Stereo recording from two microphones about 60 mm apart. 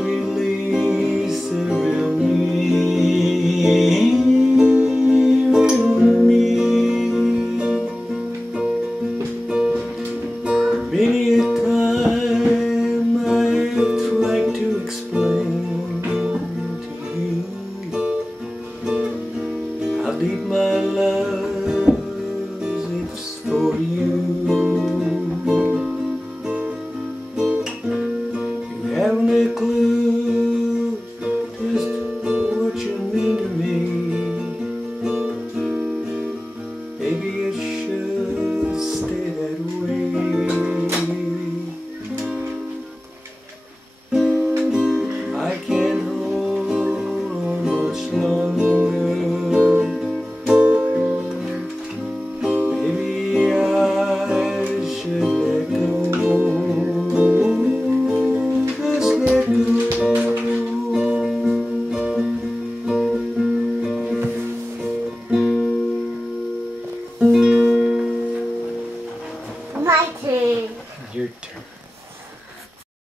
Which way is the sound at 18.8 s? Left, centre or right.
Centre.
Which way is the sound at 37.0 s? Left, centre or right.
Centre.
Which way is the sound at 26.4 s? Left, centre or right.
Centre.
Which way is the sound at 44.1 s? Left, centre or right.
Centre.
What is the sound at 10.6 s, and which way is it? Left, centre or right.
Music, centre.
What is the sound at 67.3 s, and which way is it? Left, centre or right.
Music, centre.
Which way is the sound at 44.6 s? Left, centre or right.
Centre.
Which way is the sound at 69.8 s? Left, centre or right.
Right.